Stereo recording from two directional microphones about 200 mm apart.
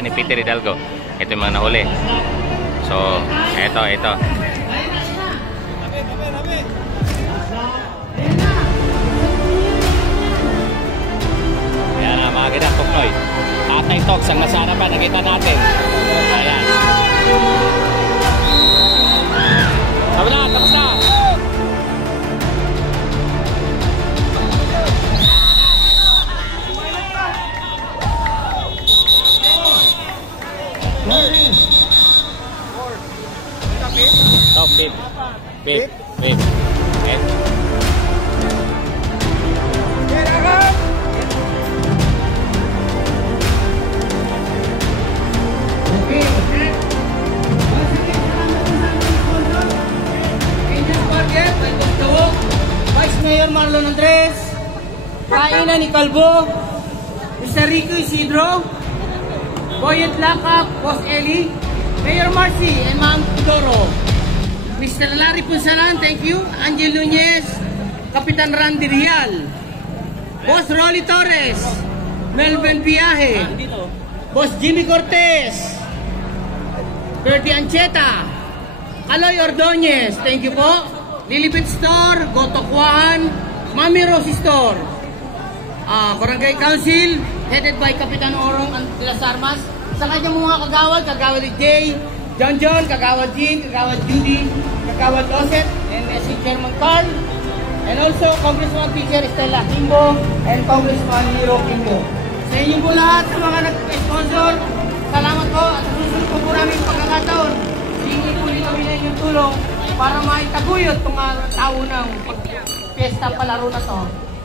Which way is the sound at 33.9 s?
50° right (ahead or behind).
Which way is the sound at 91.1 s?
45° right (ahead or behind).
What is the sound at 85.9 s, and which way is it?
A man's voice, 50° right (ahead or behind).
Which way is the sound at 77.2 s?
40° right (ahead or behind).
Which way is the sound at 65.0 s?
60° right (ahead or behind).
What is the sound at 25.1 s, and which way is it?
Music, 55° right (ahead or behind).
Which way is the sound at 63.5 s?
40° right (ahead or behind).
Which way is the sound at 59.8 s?
10° right (ahead or behind).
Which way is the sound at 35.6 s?
25° right (ahead or behind).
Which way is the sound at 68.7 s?
50° right (ahead or behind).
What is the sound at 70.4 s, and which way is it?
A man's voice, 55° right (ahead or behind).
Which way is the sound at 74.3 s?
40° right (ahead or behind).